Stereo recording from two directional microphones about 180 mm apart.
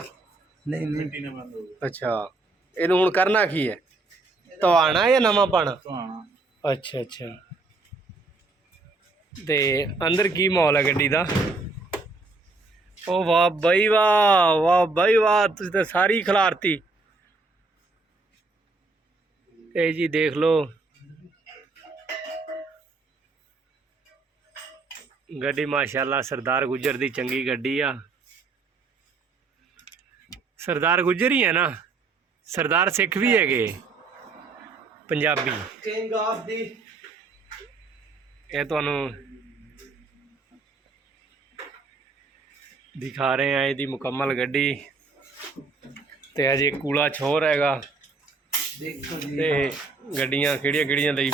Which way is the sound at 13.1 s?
Centre (ahead or behind).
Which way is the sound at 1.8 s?
10° left (ahead or behind).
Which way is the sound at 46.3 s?
20° left (ahead or behind).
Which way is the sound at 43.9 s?
15° left (ahead or behind).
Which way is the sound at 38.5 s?
Centre (ahead or behind).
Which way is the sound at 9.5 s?
20° left (ahead or behind).